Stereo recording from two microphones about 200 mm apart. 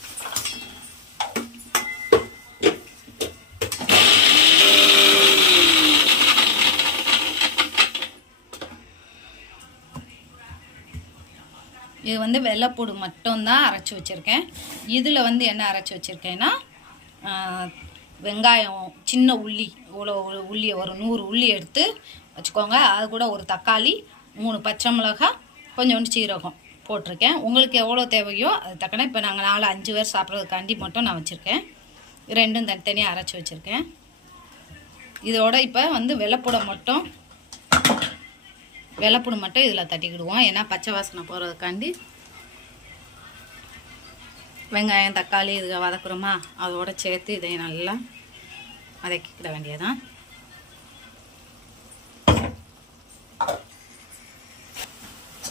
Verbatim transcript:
இது வந்து வெள்ளைப்பூடு மட்டும் தான் அரைச்சு வச்சிருக்கேன். இதுல வந்து என்ன அரைச்சு வச்சிருக்கேன்னா வெங்காயம், சின்ன உள்ளி, இவ்வளோ உள்ளி ஒரு நூறு உள்ளி எடுத்து வச்சுக்கோங்க. அது கூட ஒரு தக்காளி, மூணு பச்சை மிளகாய், கொஞ்சோண்டு சீரகம் போட்டிருக்கேன். உங்களுக்கு எவ்வளோ தேவையோ அது தக்கன. இப்போ நாங்கள் நாலு அஞ்சு பேர் சாப்பிட்றதுக்காண்டி மட்டும் நான் வச்சுருக்கேன். ரெண்டும் தனித்தனியாக அரைச்சி வச்சுருக்கேன். இதோட இப்போ வந்து வெள்ளைப்பூடை மட்டும் வெள்ளைப்பூடு மட்டும் இதில் தட்டிக்கிடுவோம். ஏன்னா பச்சை வாசனை போகிறதுக்காண்டி. வெங்காயம், தக்காளி இது வதக்குறோமா, அதோடு சேர்த்து இதை நல்லா வதக்கிக்கிட வேண்டியதான்.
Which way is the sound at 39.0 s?
10° right (ahead or behind).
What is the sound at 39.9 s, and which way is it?
A woman's voice, 45° right (ahead or behind).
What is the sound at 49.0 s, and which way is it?
Speech, 15° right (ahead or behind).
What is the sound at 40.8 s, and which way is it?
Speech, 20° right (ahead or behind).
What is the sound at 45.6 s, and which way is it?
Speech, 25° right (ahead or behind).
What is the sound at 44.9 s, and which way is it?
Speech, 5° right (ahead or behind).